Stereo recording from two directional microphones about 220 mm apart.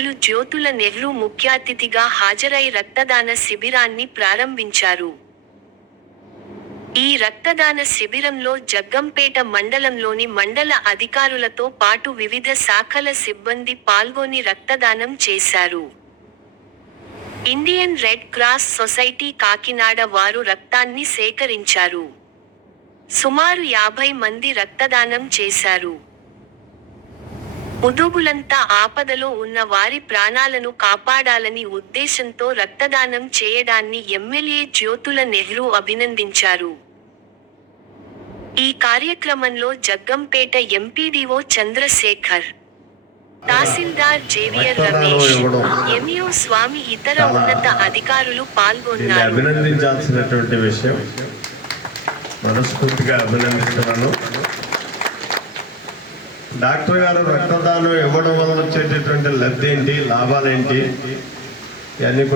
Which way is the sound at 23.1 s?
50° right (ahead or behind).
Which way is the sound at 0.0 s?
50° right (ahead or behind).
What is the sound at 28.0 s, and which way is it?
A man's voice, 50° right (ahead or behind).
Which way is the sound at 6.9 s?
50° right (ahead or behind).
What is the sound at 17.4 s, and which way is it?
A woman's voice, 50° right (ahead or behind).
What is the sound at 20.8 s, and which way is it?
A man's voice, 50° right (ahead or behind).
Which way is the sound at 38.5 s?
50° right (ahead or behind).